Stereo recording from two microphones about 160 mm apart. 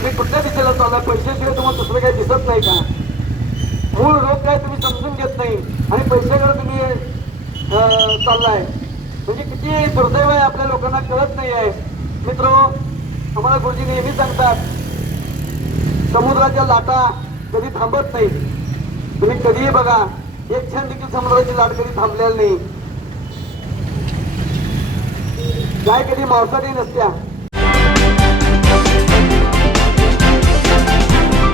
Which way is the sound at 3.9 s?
40° right (ahead or behind).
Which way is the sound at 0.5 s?
40° right (ahead or behind).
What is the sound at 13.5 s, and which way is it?
Speech, 50° right (ahead or behind).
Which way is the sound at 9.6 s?
40° right (ahead or behind).